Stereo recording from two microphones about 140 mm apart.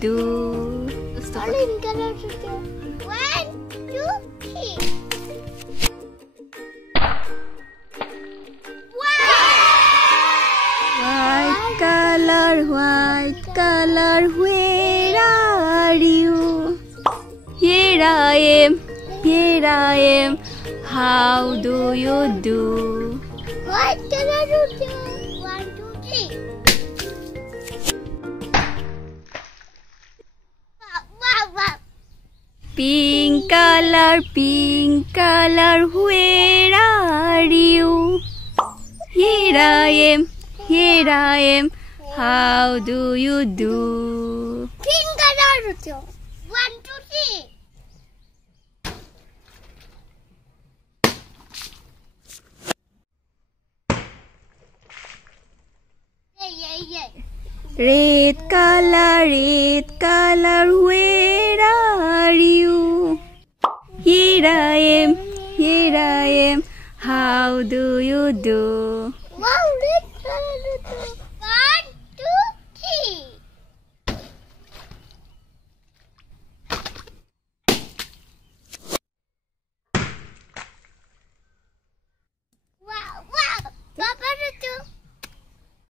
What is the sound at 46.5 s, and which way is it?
Child singing, 5° right (ahead or behind).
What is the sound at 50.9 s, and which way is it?
Crushing, centre (ahead or behind).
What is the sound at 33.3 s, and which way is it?
Child singing, centre (ahead or behind).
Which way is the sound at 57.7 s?
20° right (ahead or behind).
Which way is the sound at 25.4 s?
10° right (ahead or behind).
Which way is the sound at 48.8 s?
5° left (ahead or behind).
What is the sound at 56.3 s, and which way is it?
Child singing, 10° right (ahead or behind).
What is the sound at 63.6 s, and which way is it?
Plop, 5° right (ahead or behind).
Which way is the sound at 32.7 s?
5° right (ahead or behind).